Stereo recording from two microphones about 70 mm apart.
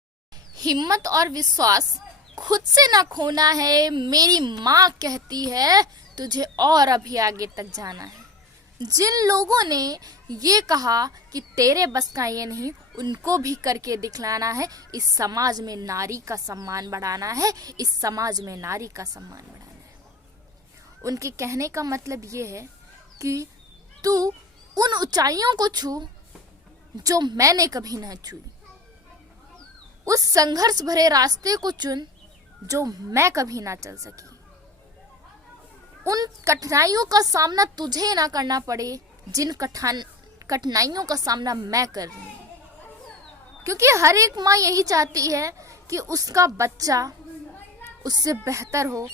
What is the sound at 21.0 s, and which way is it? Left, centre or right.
Speech, right.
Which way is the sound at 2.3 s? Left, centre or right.
Right.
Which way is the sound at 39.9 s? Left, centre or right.
Right.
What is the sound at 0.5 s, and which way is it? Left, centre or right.
Speech, right.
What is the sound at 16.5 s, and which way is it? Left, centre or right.
A woman's voice, right.